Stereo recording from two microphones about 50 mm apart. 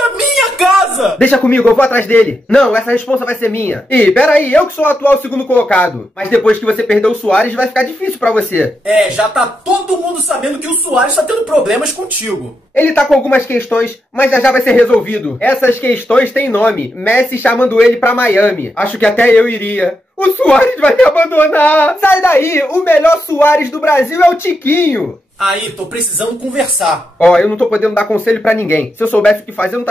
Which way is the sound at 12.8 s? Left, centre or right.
Left.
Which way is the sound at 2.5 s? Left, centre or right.
Centre.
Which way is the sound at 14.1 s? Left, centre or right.
Left.